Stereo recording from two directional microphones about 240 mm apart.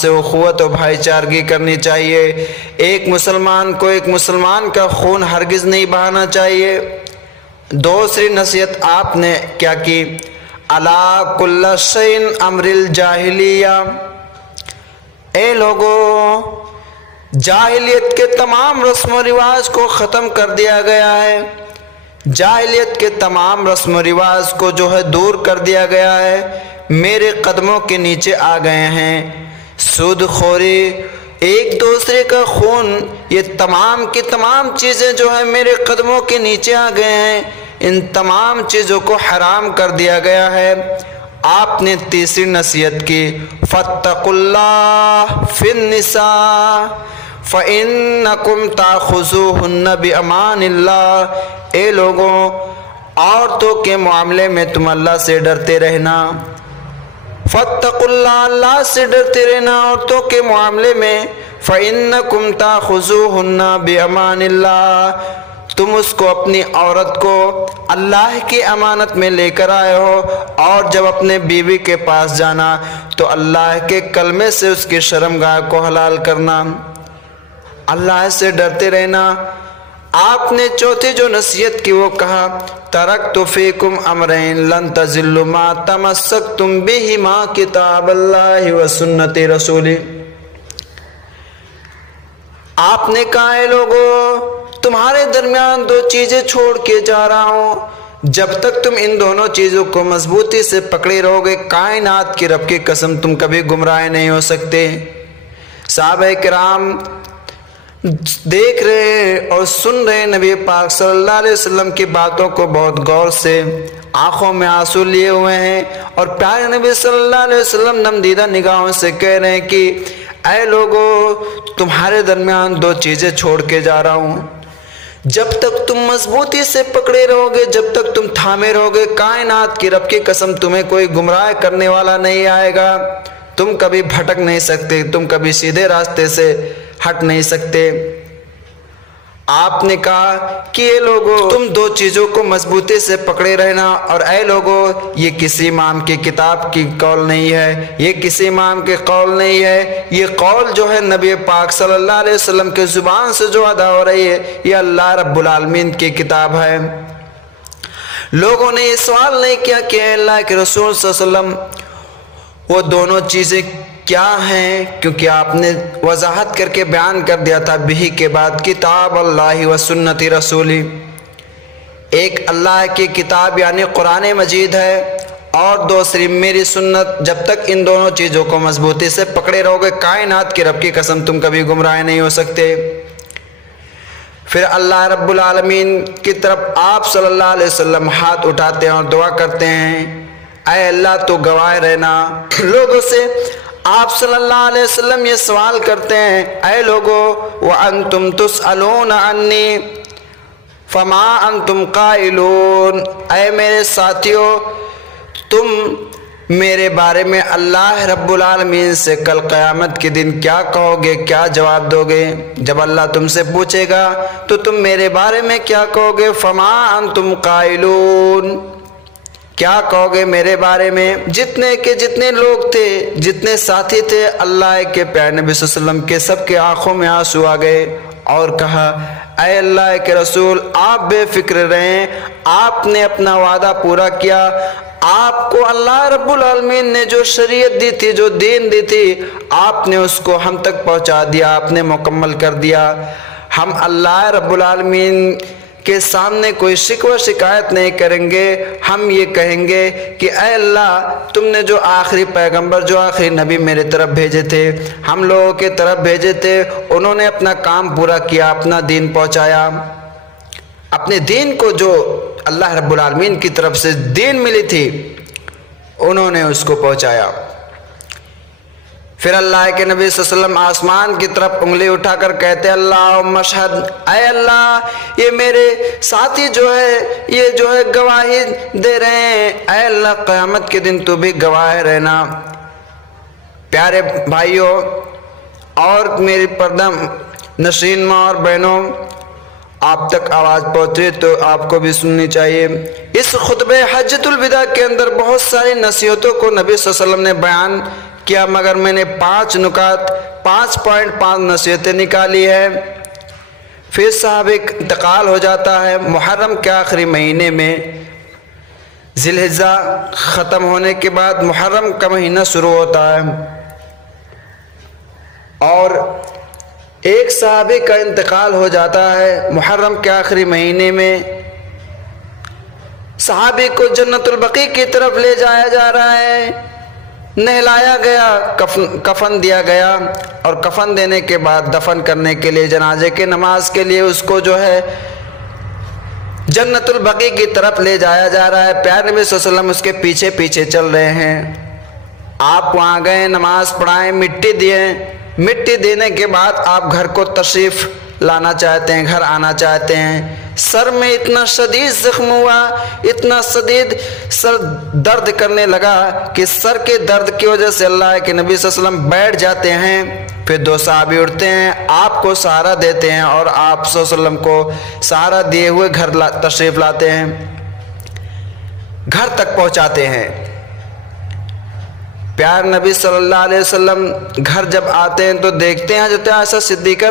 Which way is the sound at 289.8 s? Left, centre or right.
Left.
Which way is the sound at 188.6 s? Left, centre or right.
Left.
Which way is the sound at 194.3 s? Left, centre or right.
Left.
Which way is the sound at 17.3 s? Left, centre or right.
Left.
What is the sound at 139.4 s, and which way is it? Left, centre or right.
A man's voice, left.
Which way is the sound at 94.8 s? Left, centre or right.
Left.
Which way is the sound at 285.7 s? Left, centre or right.
Left.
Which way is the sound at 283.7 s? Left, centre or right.
Left.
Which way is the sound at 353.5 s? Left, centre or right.
Left.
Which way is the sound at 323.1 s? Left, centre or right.
Left.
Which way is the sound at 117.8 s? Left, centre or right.
Left.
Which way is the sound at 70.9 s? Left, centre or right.
Left.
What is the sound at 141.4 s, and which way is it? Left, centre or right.
A man's voice, left.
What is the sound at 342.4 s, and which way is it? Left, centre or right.
A man's voice, left.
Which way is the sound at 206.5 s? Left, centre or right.
Left.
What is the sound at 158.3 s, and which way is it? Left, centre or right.
A man's voice, left.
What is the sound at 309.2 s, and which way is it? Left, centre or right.
A man's voice, left.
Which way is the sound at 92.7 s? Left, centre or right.
Left.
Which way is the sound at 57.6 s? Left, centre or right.
Left.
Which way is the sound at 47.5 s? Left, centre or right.
Left.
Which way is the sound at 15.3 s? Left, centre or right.
Left.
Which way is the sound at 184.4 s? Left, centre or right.
Left.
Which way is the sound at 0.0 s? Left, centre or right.
Left.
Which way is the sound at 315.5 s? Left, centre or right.
Left.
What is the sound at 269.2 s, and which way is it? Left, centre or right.
A man's voice, left.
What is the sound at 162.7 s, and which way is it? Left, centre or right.
A man's voice, left.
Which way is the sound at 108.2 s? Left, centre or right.
Left.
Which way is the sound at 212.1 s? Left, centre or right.
Left.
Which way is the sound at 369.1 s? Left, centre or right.
Left.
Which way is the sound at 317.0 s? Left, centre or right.
Left.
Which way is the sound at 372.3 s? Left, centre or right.
Left.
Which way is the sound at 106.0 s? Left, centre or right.
Left.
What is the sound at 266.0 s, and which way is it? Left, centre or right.
A man's voice, left.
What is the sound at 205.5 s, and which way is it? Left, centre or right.
A woman's voice, left.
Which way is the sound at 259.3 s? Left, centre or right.
Left.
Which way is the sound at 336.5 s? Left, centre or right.
Left.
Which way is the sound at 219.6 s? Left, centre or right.
Left.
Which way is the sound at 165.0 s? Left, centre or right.
Left.